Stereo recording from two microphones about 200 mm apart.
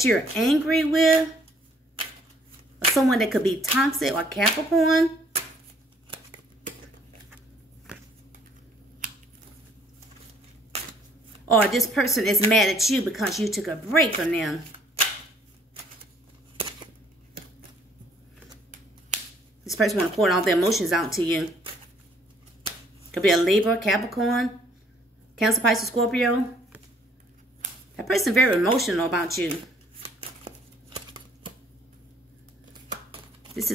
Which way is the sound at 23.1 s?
Centre (ahead or behind).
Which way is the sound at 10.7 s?
30° right (ahead or behind).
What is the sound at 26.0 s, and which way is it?
Speech, centre (ahead or behind).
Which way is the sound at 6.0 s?
25° right (ahead or behind).